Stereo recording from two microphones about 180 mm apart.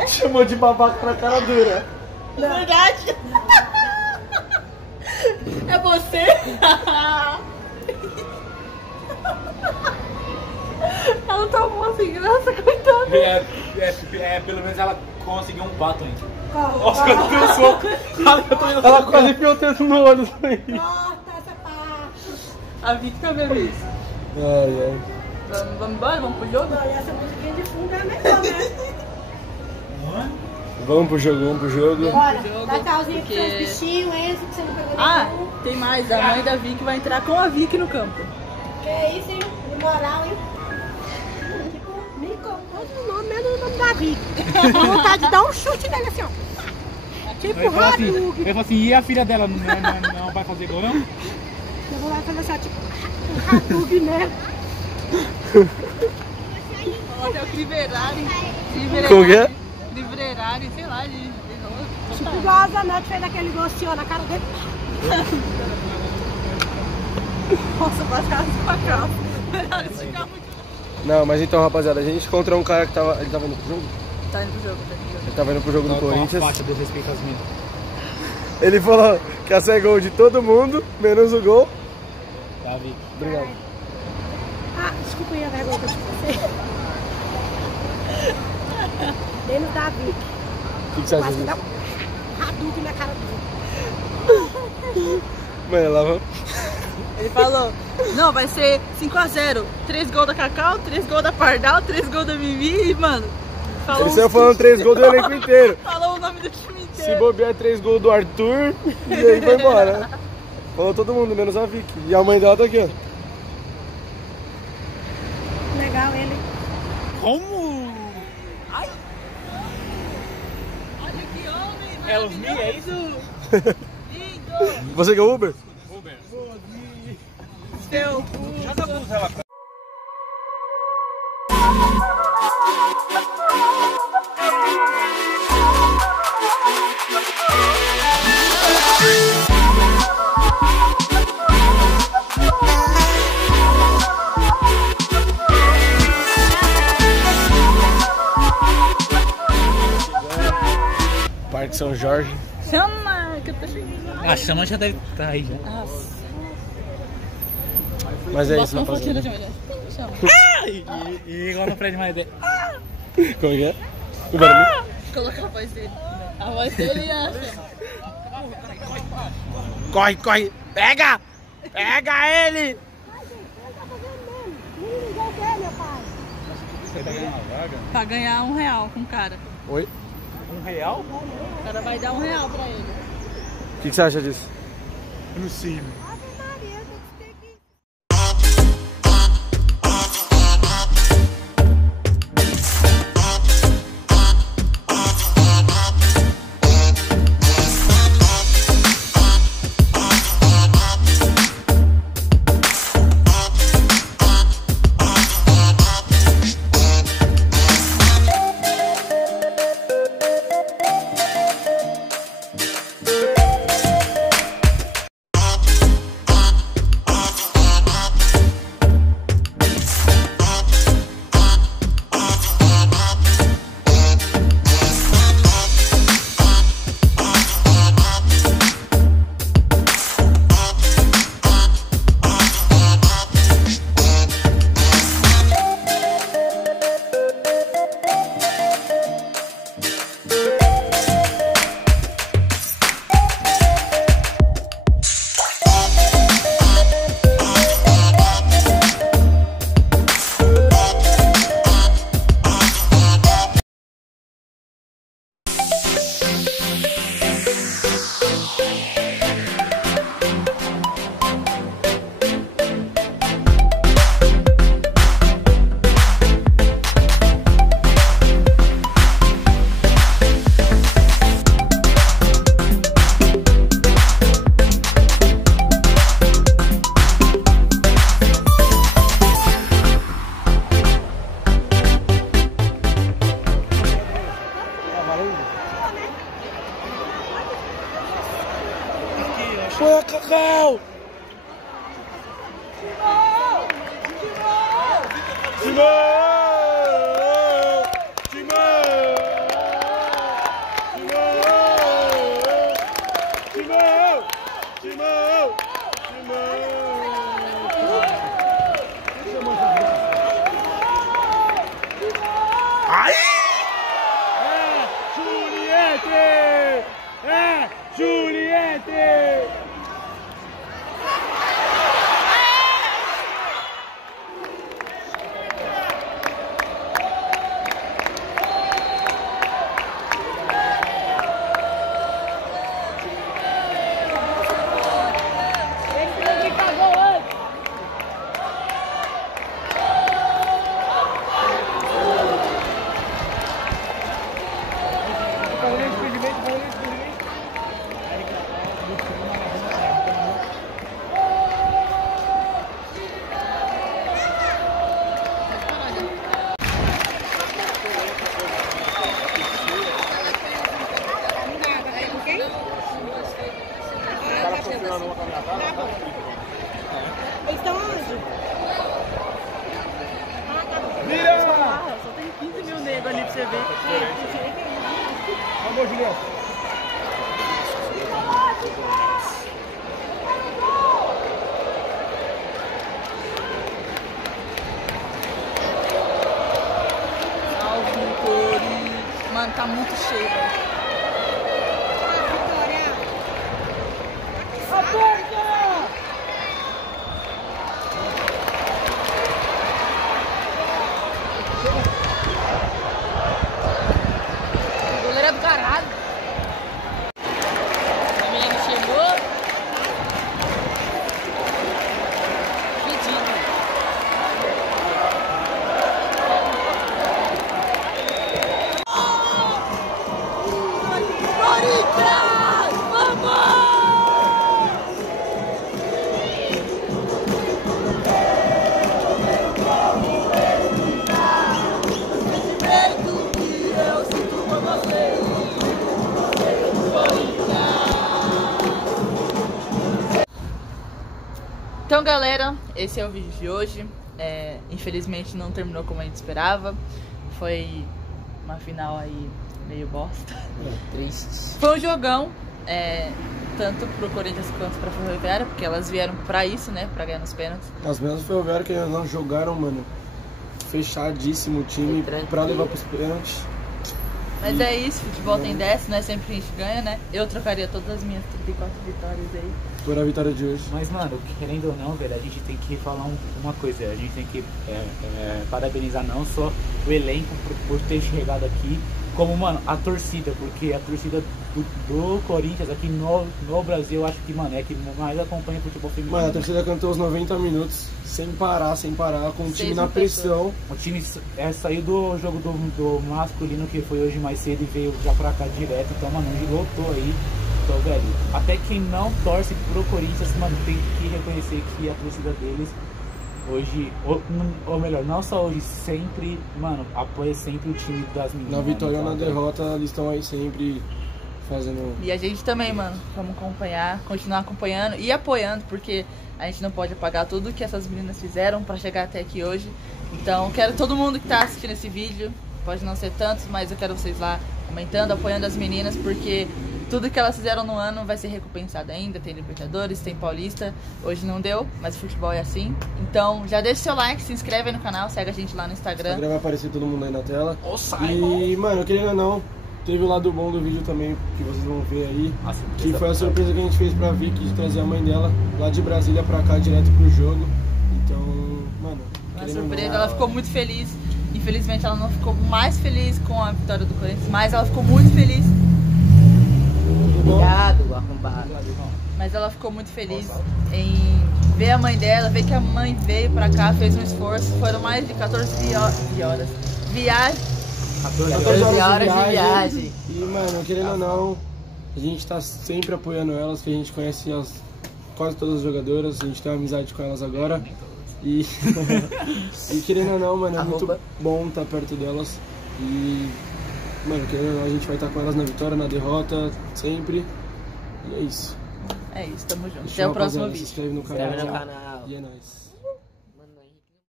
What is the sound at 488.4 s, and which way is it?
Speech, 25° right (ahead or behind).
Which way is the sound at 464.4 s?
5° right (ahead or behind).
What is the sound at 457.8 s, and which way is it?
Speech, 20° right (ahead or behind).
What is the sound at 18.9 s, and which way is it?
A man's voice, 25° right (ahead or behind).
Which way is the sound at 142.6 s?
Centre (ahead or behind).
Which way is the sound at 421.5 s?
25° right (ahead or behind).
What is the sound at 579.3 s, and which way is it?
Speech, 20° right (ahead or behind).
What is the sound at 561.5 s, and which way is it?
Speech, 5° right (ahead or behind).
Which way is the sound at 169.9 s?
Centre (ahead or behind).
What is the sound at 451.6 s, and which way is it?
Speech, centre (ahead or behind).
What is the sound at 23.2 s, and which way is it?
A man's voice, 20° left (ahead or behind).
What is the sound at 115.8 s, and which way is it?
Vehicle, 50° left (ahead or behind).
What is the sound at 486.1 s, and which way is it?
Speech, 25° right (ahead or behind).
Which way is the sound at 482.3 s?
10° right (ahead or behind).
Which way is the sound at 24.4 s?
25° right (ahead or behind).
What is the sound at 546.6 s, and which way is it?
Speech, 20° right (ahead or behind).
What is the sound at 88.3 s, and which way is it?
Speech, 40° right (ahead or behind).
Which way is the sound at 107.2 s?
Centre (ahead or behind).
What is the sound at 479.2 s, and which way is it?
Speech, 10° right (ahead or behind).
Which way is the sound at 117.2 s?
45° left (ahead or behind).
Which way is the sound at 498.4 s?
15° right (ahead or behind).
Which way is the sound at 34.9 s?
10° left (ahead or behind).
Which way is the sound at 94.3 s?
25° right (ahead or behind).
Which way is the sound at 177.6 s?
55° left (ahead or behind).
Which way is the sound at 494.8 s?
10° right (ahead or behind).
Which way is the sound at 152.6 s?
15° right (ahead or behind).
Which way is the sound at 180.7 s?
15° left (ahead or behind).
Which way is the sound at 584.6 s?
20° right (ahead or behind).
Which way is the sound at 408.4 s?
30° left (ahead or behind).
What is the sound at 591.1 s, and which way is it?
A man's voice, 10° left (ahead or behind).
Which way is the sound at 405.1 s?
30° right (ahead or behind).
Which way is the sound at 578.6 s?
10° right (ahead or behind).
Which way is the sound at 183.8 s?
10° right (ahead or behind).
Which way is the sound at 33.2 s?
5° left (ahead or behind).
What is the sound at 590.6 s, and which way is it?
Speech, 20° right (ahead or behind).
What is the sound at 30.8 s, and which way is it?
A woman's voice, 10° left (ahead or behind).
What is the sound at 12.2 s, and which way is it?
Speech, 10° left (ahead or behind).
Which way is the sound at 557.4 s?
15° left (ahead or behind).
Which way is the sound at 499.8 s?
15° right (ahead or behind).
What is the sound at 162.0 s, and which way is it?
Speech, 30° left (ahead or behind).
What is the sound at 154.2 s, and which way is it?
Speech, 55° left (ahead or behind).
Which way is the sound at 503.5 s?
10° right (ahead or behind).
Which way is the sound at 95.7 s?
5° right (ahead or behind).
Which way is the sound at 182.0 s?
60° left (ahead or behind).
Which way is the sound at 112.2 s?
30° right (ahead or behind).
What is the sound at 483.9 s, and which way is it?
Speech, 10° right (ahead or behind).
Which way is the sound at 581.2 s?
15° right (ahead or behind).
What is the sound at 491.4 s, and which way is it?
Speech, 10° right (ahead or behind).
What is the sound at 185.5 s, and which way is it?
Speech, centre (ahead or behind).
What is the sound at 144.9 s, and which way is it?
Music, centre (ahead or behind).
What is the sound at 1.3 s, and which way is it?
Speech, 45° right (ahead or behind).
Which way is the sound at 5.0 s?
65° right (ahead or behind).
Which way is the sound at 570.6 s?
20° right (ahead or behind).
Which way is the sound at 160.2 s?
40° left (ahead or behind).